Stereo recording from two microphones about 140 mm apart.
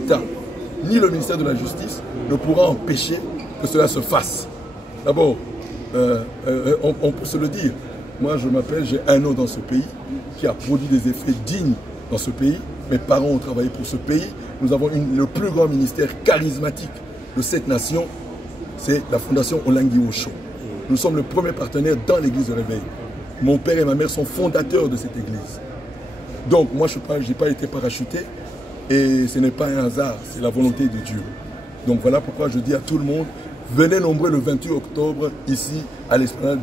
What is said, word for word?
ni le ministère de la Justice ne pourra empêcher que cela se fasse. D'abord, euh, euh, on, on peut se le dire, moi je m'appelle, j'ai un nom dans ce pays qui a produit des effets dignes dans ce pays. Mes parents ont travaillé pour ce pays. Nous avons une, le plus grand ministère charismatique de cette nation, c'est la Fondation Olengi Osho. Nous sommes le premier partenaire dans l'église de Réveil. Mon père et ma mère sont fondateurs de cette église. Donc moi je n'ai pas été parachuté et ce n'est pas un hasard, c'est la volonté de Dieu. Donc voilà pourquoi je dis à tout le monde, venez nombreux le vingt-huit octobre ici à l'Esplanade.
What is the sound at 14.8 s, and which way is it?
Speech, 35° left (ahead or behind).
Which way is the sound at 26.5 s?
40° left (ahead or behind).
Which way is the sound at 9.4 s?
50° left (ahead or behind).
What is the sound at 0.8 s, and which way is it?
A man's voice, 45° left (ahead or behind).